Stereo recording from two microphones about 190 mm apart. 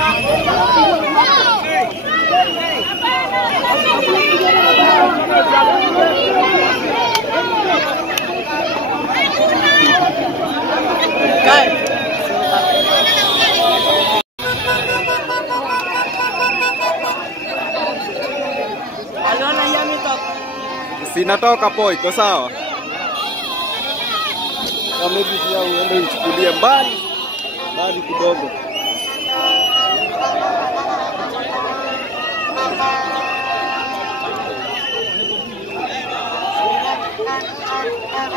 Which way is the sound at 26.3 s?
10° right (ahead or behind).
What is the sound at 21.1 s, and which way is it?
Speech, 10° right (ahead or behind).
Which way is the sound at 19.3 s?
10° right (ahead or behind).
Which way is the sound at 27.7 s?
30° right (ahead or behind).